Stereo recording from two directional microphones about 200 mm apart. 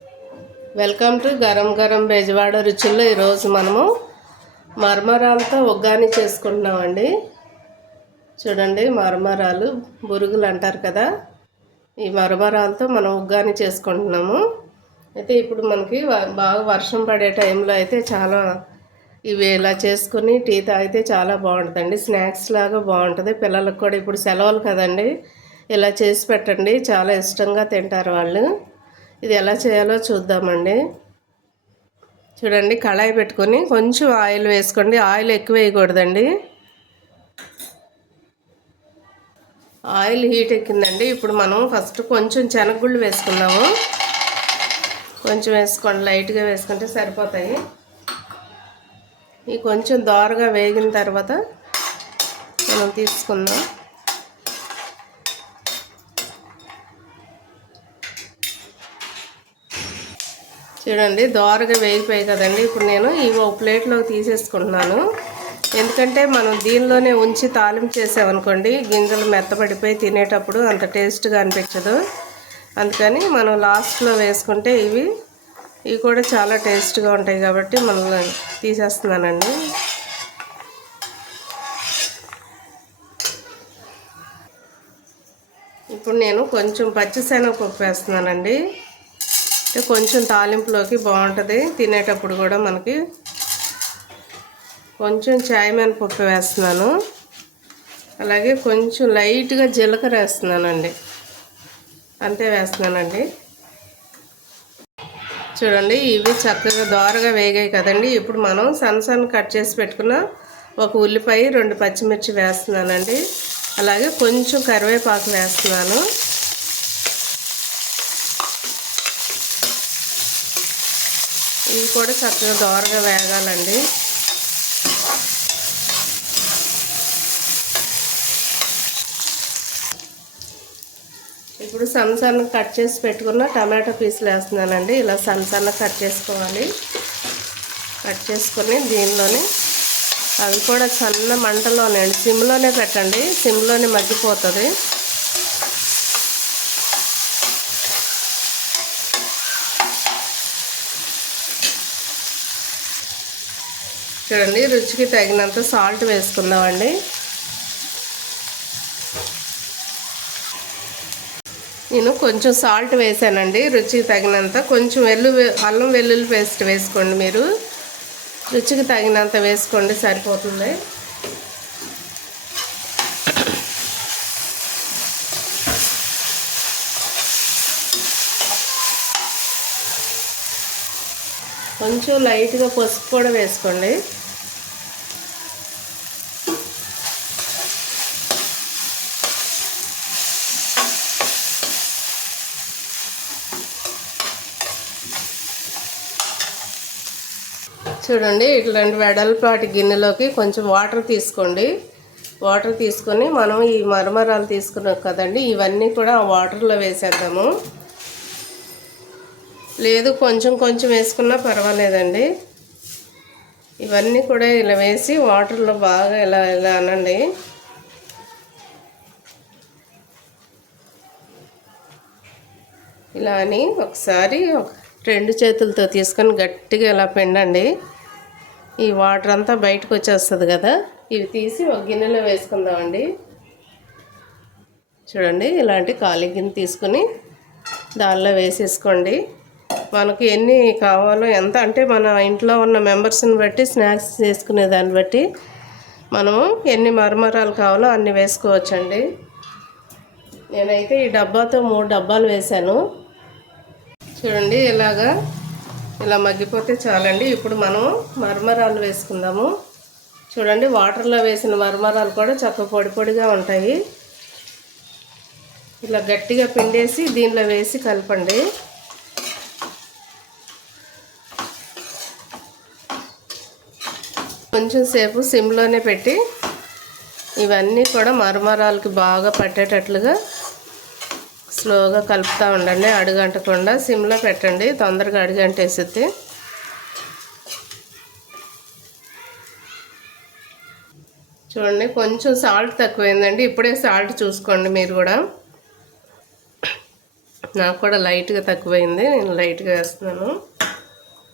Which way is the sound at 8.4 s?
35° right (ahead or behind).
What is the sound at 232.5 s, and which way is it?
Speech, 55° left (ahead or behind).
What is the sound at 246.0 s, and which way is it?
Speech, 55° left (ahead or behind).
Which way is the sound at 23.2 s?
35° right (ahead or behind).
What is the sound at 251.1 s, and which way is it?
A woman's voice, 45° left (ahead or behind).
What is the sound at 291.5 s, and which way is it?
Speech, 45° right (ahead or behind).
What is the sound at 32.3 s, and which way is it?
Speech, 40° right (ahead or behind).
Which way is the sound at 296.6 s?
45° right (ahead or behind).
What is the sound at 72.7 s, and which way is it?
Speech, 55° right (ahead or behind).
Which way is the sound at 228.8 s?
55° left (ahead or behind).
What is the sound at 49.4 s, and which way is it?
Speech, 45° right (ahead or behind).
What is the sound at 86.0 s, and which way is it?
Speech, 50° right (ahead or behind).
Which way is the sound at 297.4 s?
50° right (ahead or behind).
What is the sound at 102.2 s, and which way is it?
Dishes, 45° right (ahead or behind).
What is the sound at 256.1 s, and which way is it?
Speech, 40° right (ahead or behind).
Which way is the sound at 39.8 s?
35° right (ahead or behind).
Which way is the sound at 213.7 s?
55° left (ahead or behind).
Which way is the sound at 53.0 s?
50° right (ahead or behind).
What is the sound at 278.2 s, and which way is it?
Speech, 50° right (ahead or behind).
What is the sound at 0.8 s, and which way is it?
A woman's voice, 35° right (ahead or behind).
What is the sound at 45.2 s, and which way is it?
Speech, 55° right (ahead or behind).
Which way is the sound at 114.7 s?
55° right (ahead or behind).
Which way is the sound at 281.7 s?
50° right (ahead or behind).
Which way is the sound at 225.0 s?
45° left (ahead or behind).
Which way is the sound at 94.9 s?
50° right (ahead or behind).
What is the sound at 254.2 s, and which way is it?
A woman's voice, 30° right (ahead or behind).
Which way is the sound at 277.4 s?
50° right (ahead or behind).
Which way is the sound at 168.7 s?
45° right (ahead or behind).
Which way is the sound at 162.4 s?
50° right (ahead or behind).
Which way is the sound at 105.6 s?
45° right (ahead or behind).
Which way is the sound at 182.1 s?
35° right (ahead or behind).